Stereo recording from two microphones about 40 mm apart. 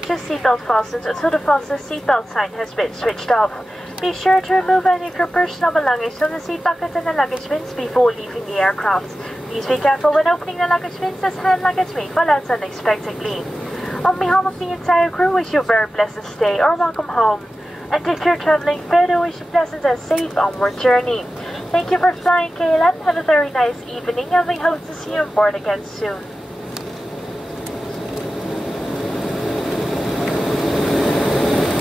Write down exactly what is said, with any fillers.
Your seatbelt fastens until the fastest seatbelt sign has been switched off. Be sure to remove any of your personal belongings from the seat bucket and the luggage bins before leaving the aircraft. Please be careful when opening the luggage bins as hand luggage may fall out unexpectedly. On behalf of the entire crew, wish you a very pleasant stay or welcome home. And if you're traveling further, wish you a pleasant and safe onward journey. Thank you for flying K L M, have a very nice evening, and we hope to see you on board again soon.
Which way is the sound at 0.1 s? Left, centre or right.
Centre.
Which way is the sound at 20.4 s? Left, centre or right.
Centre.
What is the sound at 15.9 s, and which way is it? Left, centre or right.
Speech, centre.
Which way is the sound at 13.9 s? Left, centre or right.
Centre.